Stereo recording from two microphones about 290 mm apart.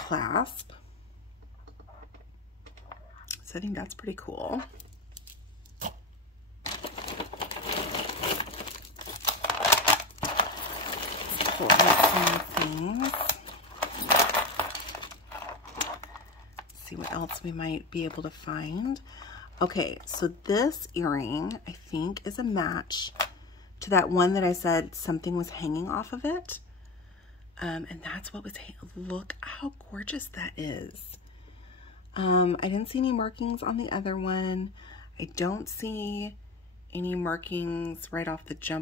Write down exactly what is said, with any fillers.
clasp. So I think that's pretty cool. Let's pull out some more things. See what else we might be able to find. Okay, so this earring, I think, is a match to that one that I said something was hanging off of it. Um, and that's what was hanging. Look how gorgeous that is. Um, I didn't see any markings on the other one. I don't see any markings right off the jump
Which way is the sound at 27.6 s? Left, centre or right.
Centre.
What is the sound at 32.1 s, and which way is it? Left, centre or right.
Speech, centre.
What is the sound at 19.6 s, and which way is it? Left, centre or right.
Speech, centre.